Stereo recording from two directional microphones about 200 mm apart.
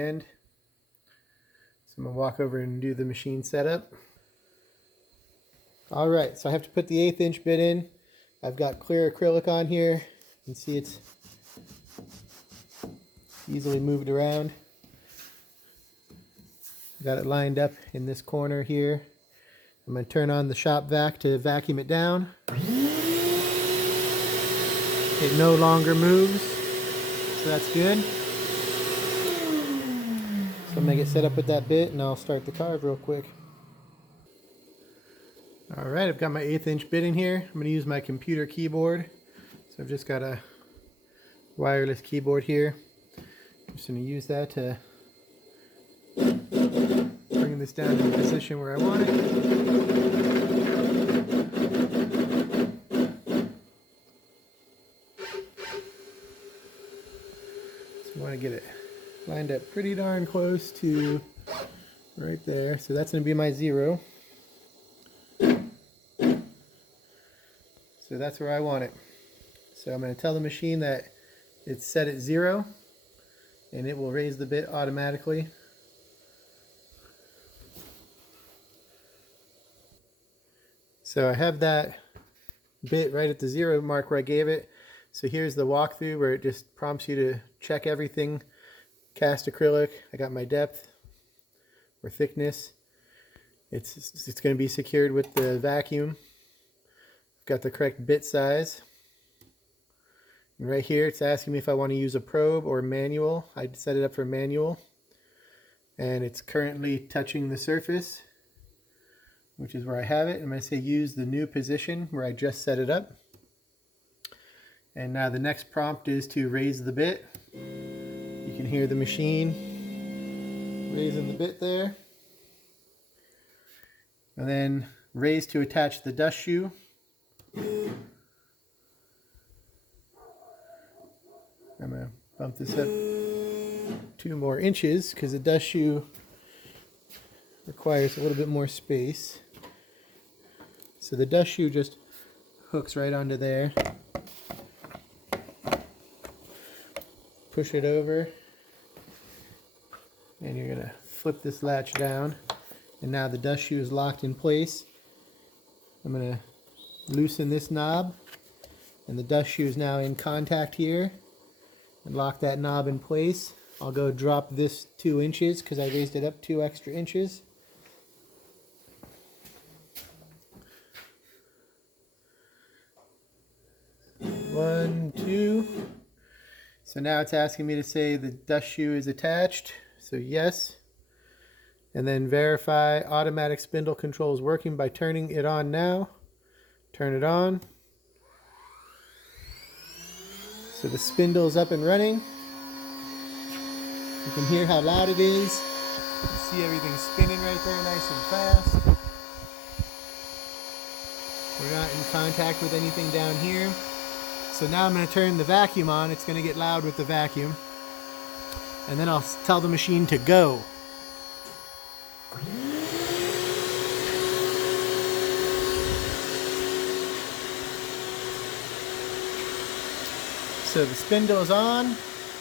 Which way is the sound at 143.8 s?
15° right (ahead or behind).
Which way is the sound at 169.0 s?
15° left (ahead or behind).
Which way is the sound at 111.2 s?
10° left (ahead or behind).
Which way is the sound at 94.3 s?
15° left (ahead or behind).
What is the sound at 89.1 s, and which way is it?
Speech, 15° left (ahead or behind).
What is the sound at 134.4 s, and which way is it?
Speech, 30° left (ahead or behind).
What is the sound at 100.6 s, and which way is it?
Speech, 15° left (ahead or behind).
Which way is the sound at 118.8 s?
20° left (ahead or behind).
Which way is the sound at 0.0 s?
10° left (ahead or behind).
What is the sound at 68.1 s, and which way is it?
Speech, 5° left (ahead or behind).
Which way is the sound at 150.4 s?
10° left (ahead or behind).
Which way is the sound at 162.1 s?
25° left (ahead or behind).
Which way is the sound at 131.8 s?
10° left (ahead or behind).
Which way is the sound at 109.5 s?
10° left (ahead or behind).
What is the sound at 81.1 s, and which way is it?
Speech, 15° left (ahead or behind).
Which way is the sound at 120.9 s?
25° left (ahead or behind).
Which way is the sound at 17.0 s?
20° left (ahead or behind).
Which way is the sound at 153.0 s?
15° left (ahead or behind).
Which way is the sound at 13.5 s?
15° left (ahead or behind).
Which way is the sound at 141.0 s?
30° left (ahead or behind).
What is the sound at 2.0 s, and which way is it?
Speech, 10° left (ahead or behind).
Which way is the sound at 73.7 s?
15° left (ahead or behind).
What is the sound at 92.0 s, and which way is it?
Speech, 15° left (ahead or behind).